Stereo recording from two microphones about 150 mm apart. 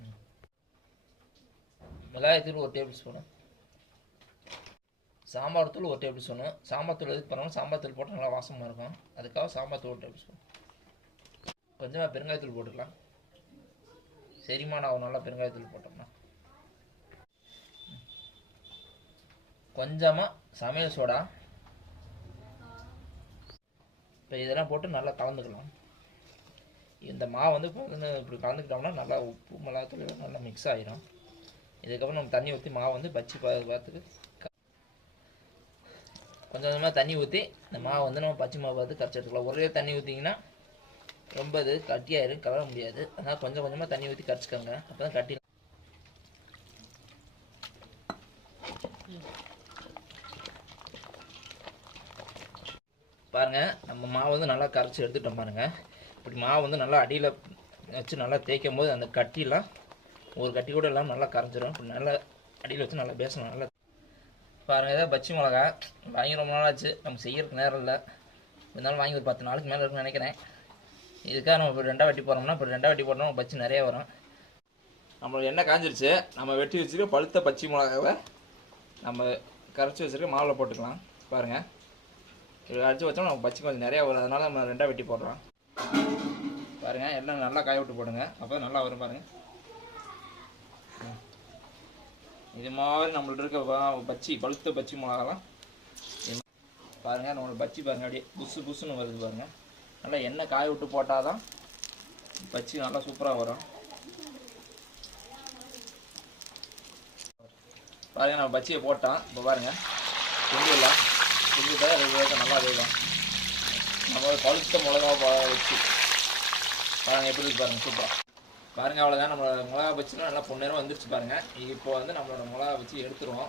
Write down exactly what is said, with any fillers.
மிளகாய்த்தூள் ஒரு table spoon, sambar தூள் ஒரு டேபிள் ஸ்பூனு. சாம்பார் தூள் எதுக்கு பண்ணணும், சாம்பார் தூள் போட்டால் நல்லா வாசமாக இருக்கும், அதுக்காக சாம்பார் தூள் ஒரு டேபிள் ஸ்பூன். கொஞ்சமாக பெருங்காயத்தூள் போட்டுக்கலாம், செரிமானம் ஆகும் நல்லா பெருங்காயத்தூள் போட்டோம்னா. கொஞ்சமாக சமையல் சோடா. இப்போ இதெல்லாம் போட்டு நல்லா கலந்துக்கலாம். இந்த மாவு வந்து இப்படி கலந்துக்கிட்டோம்னா நல்லா உப்பு மிளகாத்தூள் நல்லா மிக்ஸ் ஆகிடும். இதுக்கப்புறம் நம்ம தண்ணி ஊற்றி மாவு வந்து பச்சி பார்த்துக்கு கொஞ்சம் கொஞ்சமாக தண்ணி ஊற்றி இந்த மாவு வந்து நம்ம பச்சை மாவு பார்த்து கரைச்சி எடுத்துக்கலாம். ஒரே தண்ணி ஊற்றிங்கன்னா ரொம்ப இது கட்டியாயிரும், கலர முடியாது. அதனால் கொஞ்சம் கொஞ்சமாக தண்ணி ஊற்றி கரைச்சிக்கோங்க, அப்போ தான் கட்டி. பாருங்கள் நம்ம மாவு வந்து நல்லா கரைச்சி எடுத்துட்டோம் பாருங்கள். இப்படி மாவு வந்து நல்லா அடியில் வச்சு நல்லா தேய்க்கும் போது அந்த கட்டிலாம் ஒரு கட்டி கூட இல்லாமல் நல்லா கரைஞ்சிடும். இப்படி நல்லா அடியில் வச்சு நல்லா பேசணும். நல்லா பாருங்கள், ஏதாவது பச்சி மிளகா வாங்கி ரொம்ப நாள் ஆச்சு, நம்ம செய்யறதுக்கு நேரம் இல்லை. இருந்தாலும் வாங்கி ஒரு பத்து நாளுக்கு மேலே இருக்குன்னு நினைக்கிறேன். இதுக்காக நம்ம இப்போ ரெண்டாக வெட்டி போகிறோம்னா இப்போ ரெண்டாக வெட்டி போட்டோம்னா பச்சி நிறையா வரும். நம்மளுக்கு எண்ணெய் காஞ்சிருச்சு, நம்ம வெட்டி வச்சுருக்க பழுத்த பச்சை மிளகாவை நம்ம கரைச்சி வச்சுருக்க மாவில் போட்டுக்கலாம். பாருங்கள், இப்படி அரைச்சி வச்சோம் நம்ம பச்சை கொஞ்சம் நிறையா வரும், அதனால் நம்ம ரெண்டாக வெட்டி போடுறோம். பாருங்கள், எண்ணெய் நல்லா காய விட்டு போடுங்க, அப்போ நல்லா வரும். பாருங்கள், இது மாதிரி நம்மள்ட்ட இருக்க பச்சி பழுத்த பச்சை மிளகாலாம் பாருங்கள். நம்மளோட பச்சி பாருங்கள் அப்படியே புசு புசுன்னு வருது பாருங்கள். நல்லா எண்ணெய் காய விட்டு போட்டால் தான் பச்சி நல்லா சூப்பராக வரும். பாருங்கள், நம்ம பச்சியை போட்டோம். இப்போ பாருங்கள் செஞ்சிடலாம். செஞ்சுட்டா ரெண்டு நல்லா வேகும். நம்ம பழுத்த மிளகா வச்சு பாருங்கள் எப்படி இருக்கு பாருங்கள், சூப்பராக பாருங்கள். அவ்வளோதான், நம்மளோட மிளகா பச்சிலாம் நல்லா பொன்னேரம் வந்துருச்சு பாருங்கள். இப்போ வந்து நம்மளோட மிளகா வச்சு எடுத்துருவோம்.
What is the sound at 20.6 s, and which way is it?
Speech, 80° left.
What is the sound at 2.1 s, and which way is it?
A man's voice, 85° left.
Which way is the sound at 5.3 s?
80° left.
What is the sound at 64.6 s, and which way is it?
Speech, 75° left (ahead or behind).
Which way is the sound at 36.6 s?
90° left.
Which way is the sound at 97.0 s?
40° left (ahead or behind).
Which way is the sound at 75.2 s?
40° left (ahead or behind).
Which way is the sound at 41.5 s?
90° left.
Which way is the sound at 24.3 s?
75° left (ahead or behind).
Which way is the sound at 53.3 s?
70° left (ahead or behind).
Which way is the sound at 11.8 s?
80° left.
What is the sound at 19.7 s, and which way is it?
Speech, 75° left (ahead or behind).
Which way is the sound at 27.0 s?
75° left (ahead or behind).